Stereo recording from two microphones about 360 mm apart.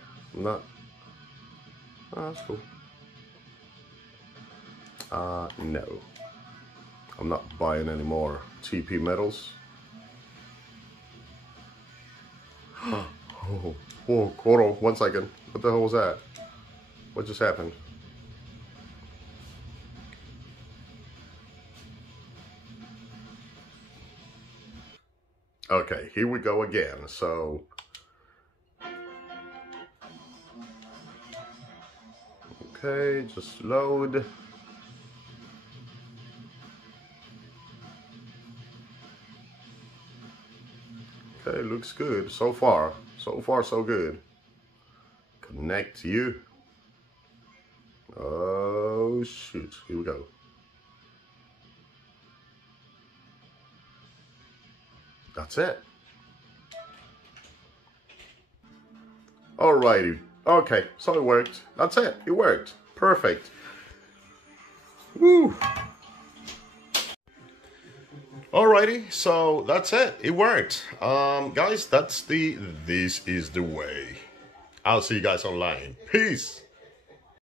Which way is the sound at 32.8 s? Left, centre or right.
Centre.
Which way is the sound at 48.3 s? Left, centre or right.
Centre.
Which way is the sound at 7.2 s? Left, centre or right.
Centre.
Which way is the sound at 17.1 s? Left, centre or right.
Centre.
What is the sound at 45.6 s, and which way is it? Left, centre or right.
Speech, centre.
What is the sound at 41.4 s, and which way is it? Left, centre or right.
Speech, centre.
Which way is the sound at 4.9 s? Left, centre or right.
Centre.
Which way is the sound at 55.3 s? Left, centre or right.
Centre.